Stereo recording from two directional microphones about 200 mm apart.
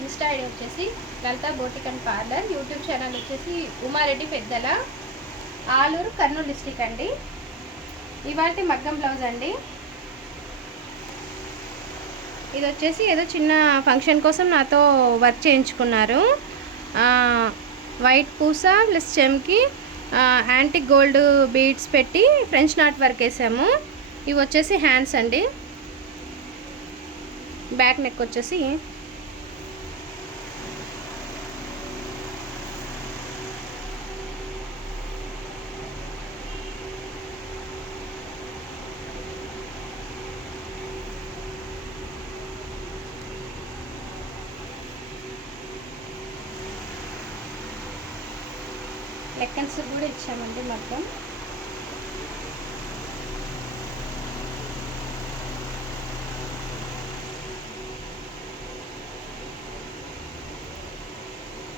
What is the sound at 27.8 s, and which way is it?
A woman's voice, 50° right (ahead or behind).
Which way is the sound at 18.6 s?
55° right (ahead or behind).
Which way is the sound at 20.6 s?
60° right (ahead or behind).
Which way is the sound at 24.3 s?
50° right (ahead or behind).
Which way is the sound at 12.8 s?
60° right (ahead or behind).